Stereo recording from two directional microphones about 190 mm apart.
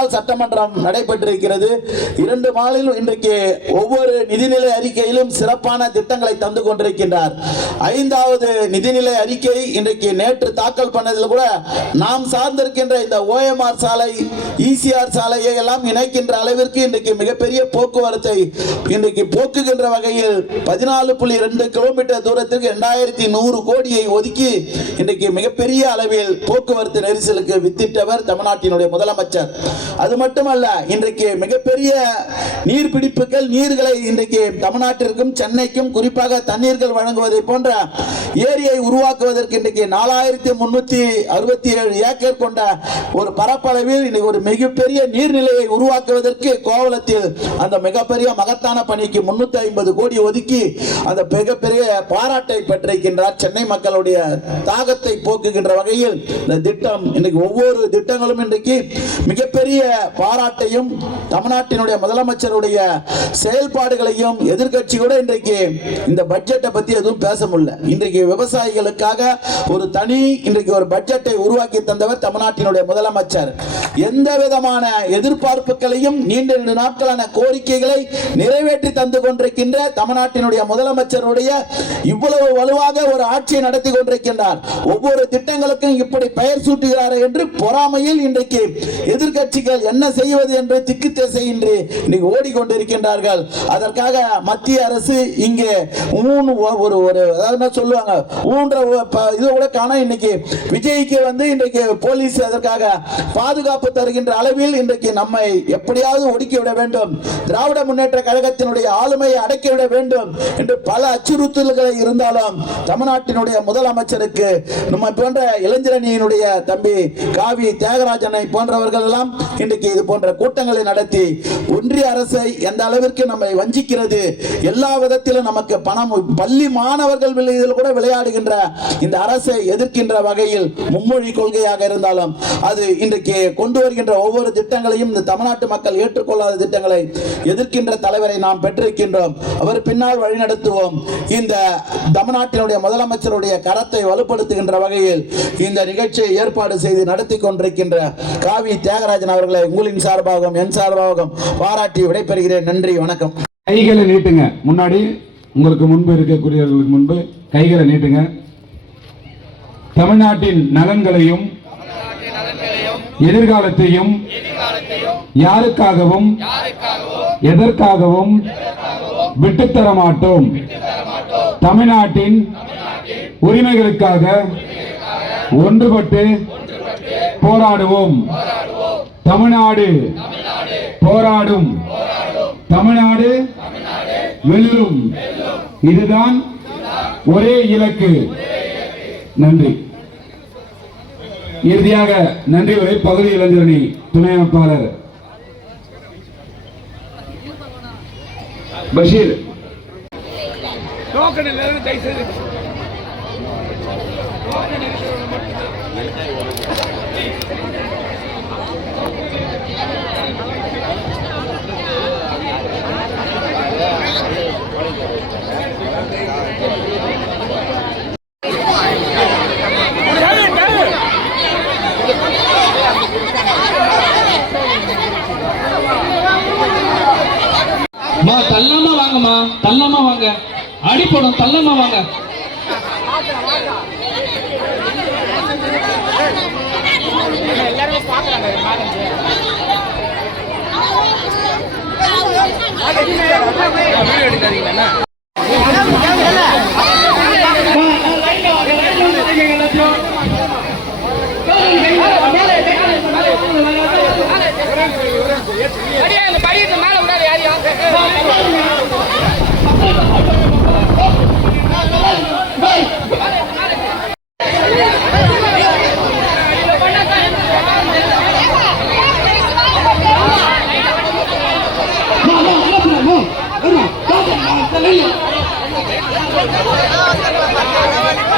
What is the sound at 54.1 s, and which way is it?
A man's voice, 30° right (ahead or behind).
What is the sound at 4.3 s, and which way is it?
Speech, 10° right (ahead or behind).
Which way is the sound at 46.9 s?
30° right (ahead or behind).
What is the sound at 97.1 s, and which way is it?
A man's voice, 30° right (ahead or behind).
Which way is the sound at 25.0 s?
30° right (ahead or behind).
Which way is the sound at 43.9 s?
30° right (ahead or behind).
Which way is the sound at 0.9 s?
30° right (ahead or behind).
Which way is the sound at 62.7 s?
30° right (ahead or behind).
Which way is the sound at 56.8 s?
15° right (ahead or behind).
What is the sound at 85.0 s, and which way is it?
Speech, 30° right (ahead or behind).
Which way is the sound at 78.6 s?
30° right (ahead or behind).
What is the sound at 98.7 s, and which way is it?
A man's voice, 30° right (ahead or behind).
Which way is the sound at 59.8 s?
30° right (ahead or behind).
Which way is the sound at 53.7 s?
10° right (ahead or behind).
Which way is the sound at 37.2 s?
30° right (ahead or behind).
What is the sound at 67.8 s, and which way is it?
A man's voice, 15° right (ahead or behind).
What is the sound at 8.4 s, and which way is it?
A man's voice, 30° right (ahead or behind).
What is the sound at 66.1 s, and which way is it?
A man's voice, 30° right (ahead or behind).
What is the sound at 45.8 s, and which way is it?
Speech, 30° right (ahead or behind).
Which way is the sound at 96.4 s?
10° right (ahead or behind).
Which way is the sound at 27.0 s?
35° right (ahead or behind).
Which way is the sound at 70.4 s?
30° right (ahead or behind).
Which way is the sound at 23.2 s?
35° right (ahead or behind).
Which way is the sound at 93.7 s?
30° right (ahead or behind).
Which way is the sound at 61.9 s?
10° right (ahead or behind).